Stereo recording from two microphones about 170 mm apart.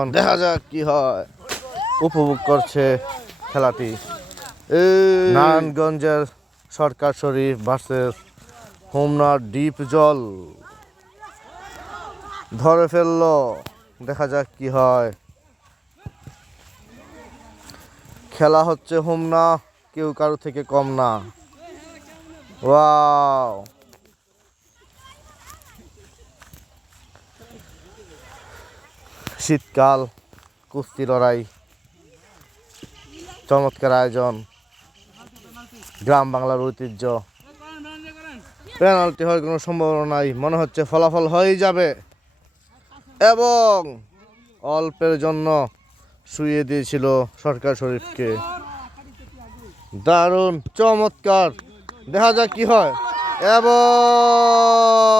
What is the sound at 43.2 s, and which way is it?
Speech, 5° right (ahead or behind).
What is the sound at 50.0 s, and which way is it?
Speech, 5° right (ahead or behind).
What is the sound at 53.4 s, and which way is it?
Speech, centre (ahead or behind).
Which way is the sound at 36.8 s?
Centre (ahead or behind).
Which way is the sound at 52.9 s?
25° right (ahead or behind).